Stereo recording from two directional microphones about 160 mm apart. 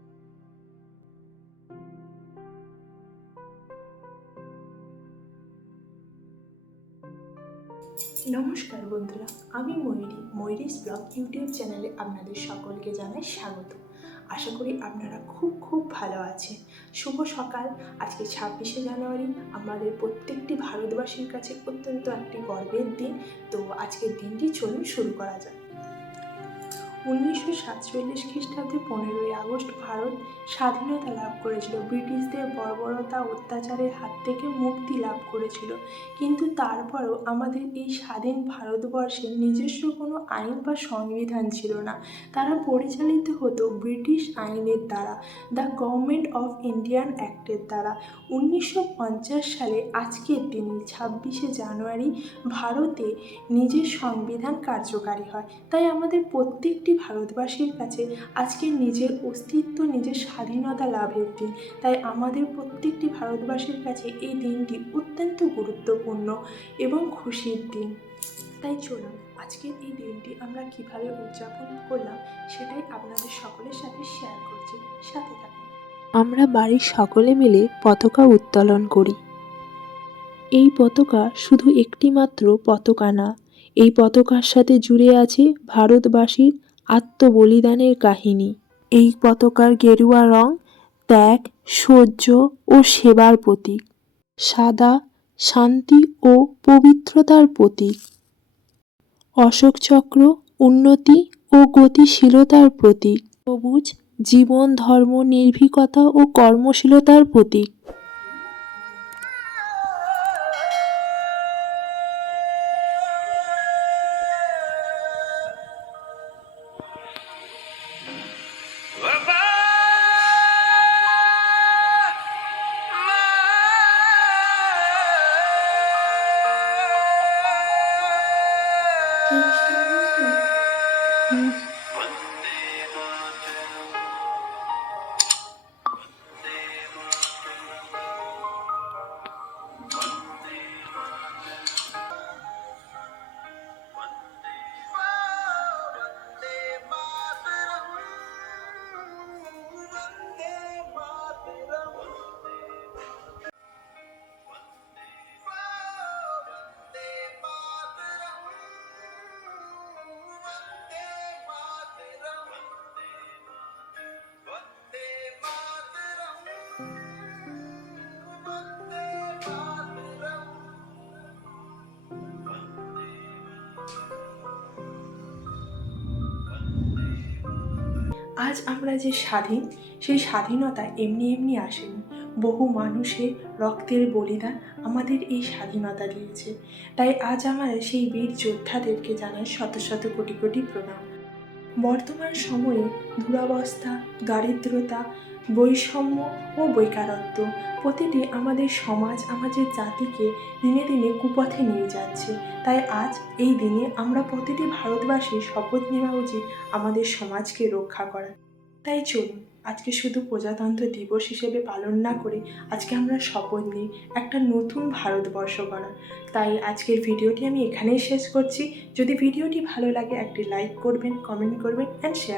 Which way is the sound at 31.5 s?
5° right (ahead or behind).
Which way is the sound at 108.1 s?
30° right (ahead or behind).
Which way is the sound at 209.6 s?
15° right (ahead or behind).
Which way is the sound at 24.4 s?
15° right (ahead or behind).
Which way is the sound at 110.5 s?
Centre (ahead or behind).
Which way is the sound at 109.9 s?
45° right (ahead or behind).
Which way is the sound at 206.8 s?
15° right (ahead or behind).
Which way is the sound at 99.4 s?
30° left (ahead or behind).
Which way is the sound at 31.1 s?
5° left (ahead or behind).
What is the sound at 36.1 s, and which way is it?
A woman's voice, 10° right (ahead or behind).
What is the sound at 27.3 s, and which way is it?
A woman's voice, 10° right (ahead or behind).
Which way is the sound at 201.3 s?
20° right (ahead or behind).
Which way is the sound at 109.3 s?
35° right (ahead or behind).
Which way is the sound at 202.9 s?
Centre (ahead or behind).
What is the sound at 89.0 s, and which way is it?
A woman's voice, 40° left (ahead or behind).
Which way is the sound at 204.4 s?
20° right (ahead or behind).